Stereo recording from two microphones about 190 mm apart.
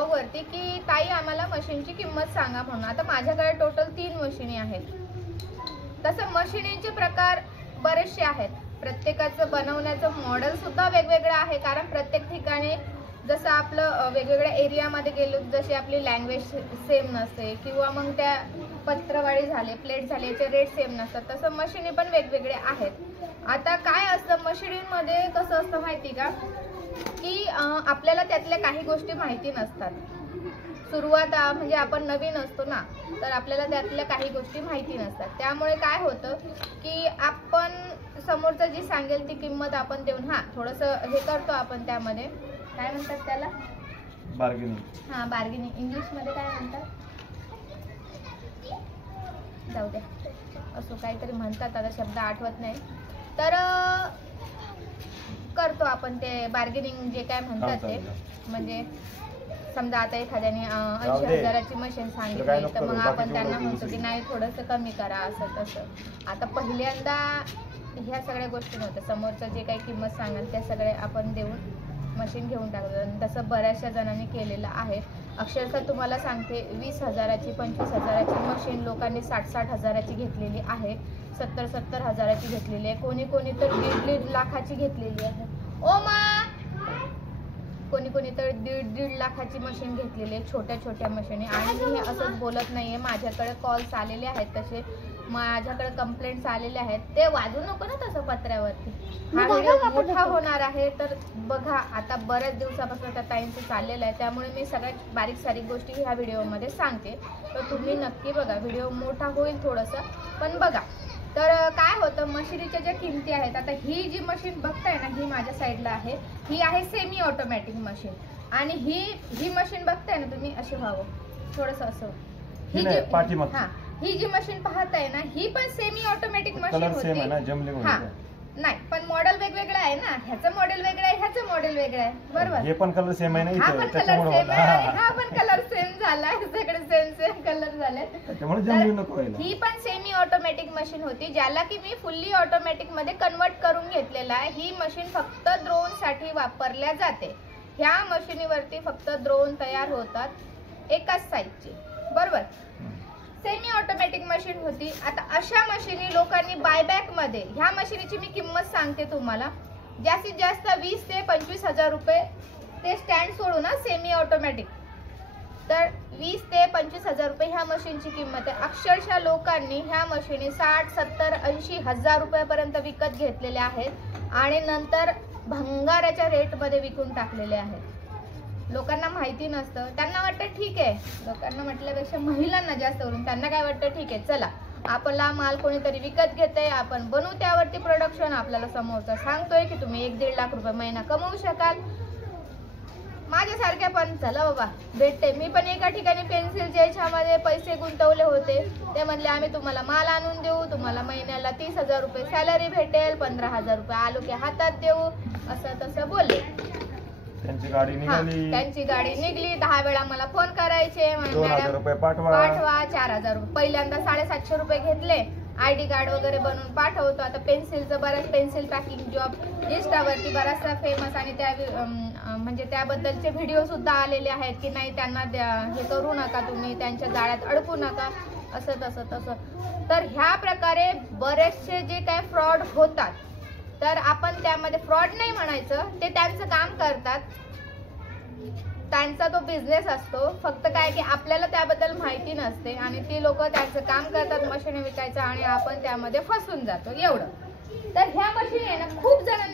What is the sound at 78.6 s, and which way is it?
A woman's voice, 10° left (ahead or behind).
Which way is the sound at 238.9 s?
10° left (ahead or behind).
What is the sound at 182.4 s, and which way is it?
A woman's voice, 10° left (ahead or behind).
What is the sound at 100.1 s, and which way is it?
A woman's voice, 10° left (ahead or behind).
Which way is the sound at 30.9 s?
10° left (ahead or behind).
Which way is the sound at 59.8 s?
10° left (ahead or behind).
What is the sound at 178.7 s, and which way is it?
A child's voice, 10° left (ahead or behind).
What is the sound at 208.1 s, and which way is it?
A woman's voice, 10° left (ahead or behind).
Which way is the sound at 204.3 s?
10° left (ahead or behind).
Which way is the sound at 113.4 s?
10° left (ahead or behind).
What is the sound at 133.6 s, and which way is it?
A woman's voice, 10° left (ahead or behind).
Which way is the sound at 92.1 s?
20° left (ahead or behind).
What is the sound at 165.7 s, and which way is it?
A child's voice, 10° left (ahead or behind).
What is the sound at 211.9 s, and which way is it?
Speech, 15° right (ahead or behind).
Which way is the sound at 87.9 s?
10° left (ahead or behind).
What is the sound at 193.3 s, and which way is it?
A woman's voice, 10° left (ahead or behind).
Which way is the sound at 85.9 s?
15° left (ahead or behind).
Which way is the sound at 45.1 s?
5° left (ahead or behind).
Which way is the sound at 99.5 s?
Centre (ahead or behind).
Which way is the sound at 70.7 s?
10° left (ahead or behind).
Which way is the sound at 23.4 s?
10° left (ahead or behind).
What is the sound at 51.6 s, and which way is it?
A woman's voice, 10° left (ahead or behind).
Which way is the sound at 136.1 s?
10° left (ahead or behind).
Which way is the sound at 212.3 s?
10° left (ahead or behind).